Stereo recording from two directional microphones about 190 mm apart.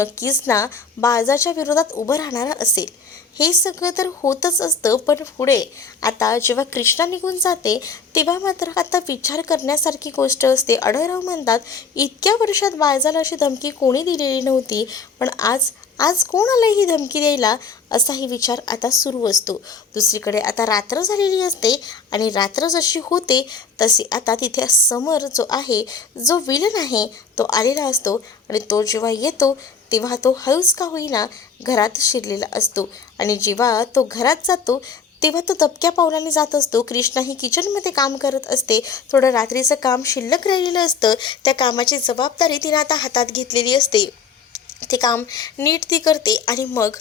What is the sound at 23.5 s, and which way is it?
A woman's voice, 20° left (ahead or behind).